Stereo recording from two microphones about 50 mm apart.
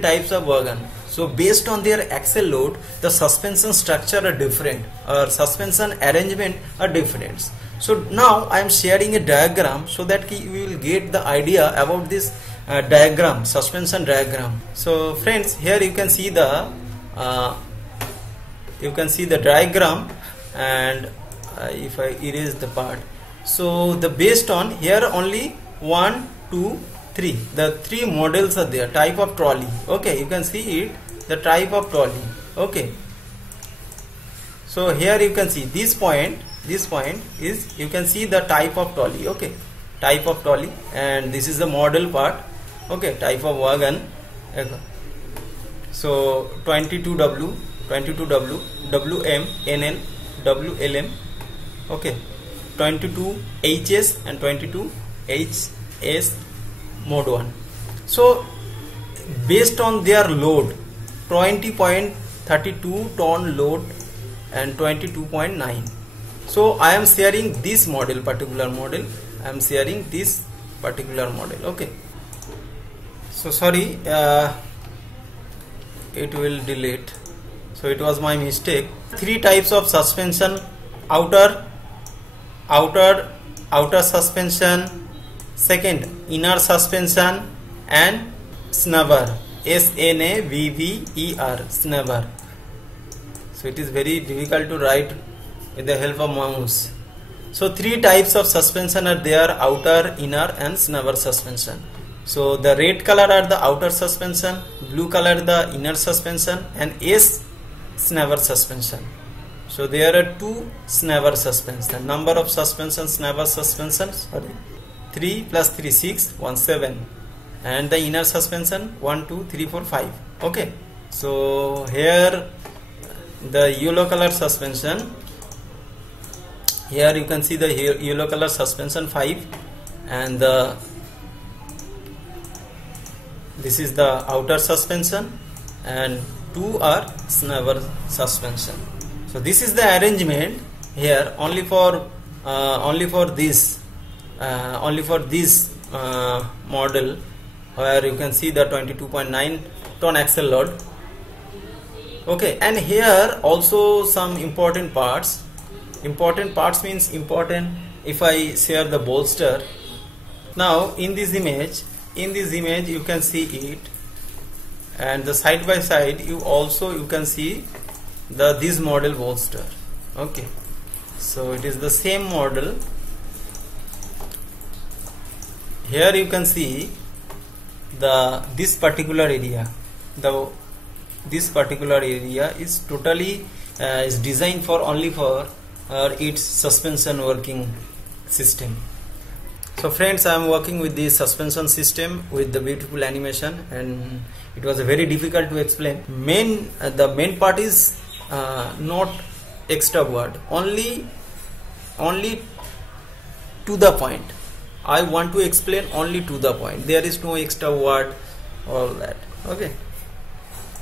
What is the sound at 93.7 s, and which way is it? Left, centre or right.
Speech, centre.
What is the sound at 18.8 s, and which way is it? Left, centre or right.
A man's voice, centre.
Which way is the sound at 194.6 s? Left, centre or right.
Centre.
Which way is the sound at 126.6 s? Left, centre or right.
Centre.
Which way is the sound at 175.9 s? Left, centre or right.
Centre.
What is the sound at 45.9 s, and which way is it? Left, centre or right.
Speech, centre.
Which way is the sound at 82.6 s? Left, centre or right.
Centre.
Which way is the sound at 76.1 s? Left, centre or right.
Centre.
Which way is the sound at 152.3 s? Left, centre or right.
Centre.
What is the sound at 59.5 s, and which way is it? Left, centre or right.
A man's voice, centre.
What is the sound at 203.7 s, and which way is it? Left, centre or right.
Speech, centre.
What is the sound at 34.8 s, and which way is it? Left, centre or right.
A man's voice, centre.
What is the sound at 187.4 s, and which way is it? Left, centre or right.
Speech, centre.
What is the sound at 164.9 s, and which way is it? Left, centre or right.
Speech, centre.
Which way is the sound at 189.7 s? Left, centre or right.
Centre.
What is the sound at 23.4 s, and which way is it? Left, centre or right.
Speech, centre.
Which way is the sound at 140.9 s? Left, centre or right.
Centre.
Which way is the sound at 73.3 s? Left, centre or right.
Centre.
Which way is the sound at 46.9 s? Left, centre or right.
Centre.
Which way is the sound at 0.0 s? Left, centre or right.
Centre.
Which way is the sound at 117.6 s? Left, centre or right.
Centre.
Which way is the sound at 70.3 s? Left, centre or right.
Centre.